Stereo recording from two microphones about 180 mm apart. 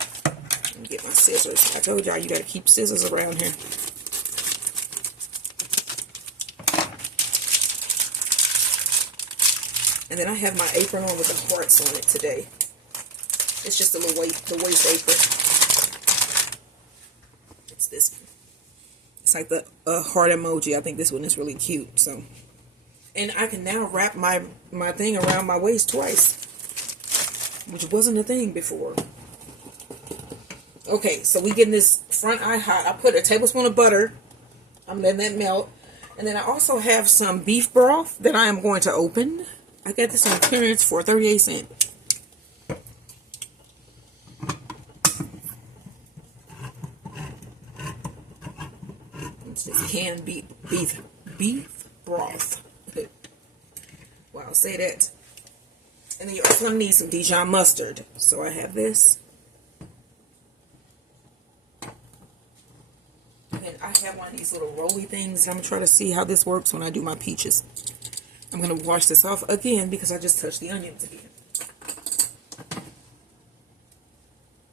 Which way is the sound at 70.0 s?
60° right (ahead or behind).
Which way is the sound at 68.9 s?
40° right (ahead or behind).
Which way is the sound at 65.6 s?
45° right (ahead or behind).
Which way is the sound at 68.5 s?
60° right (ahead or behind).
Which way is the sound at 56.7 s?
50° right (ahead or behind).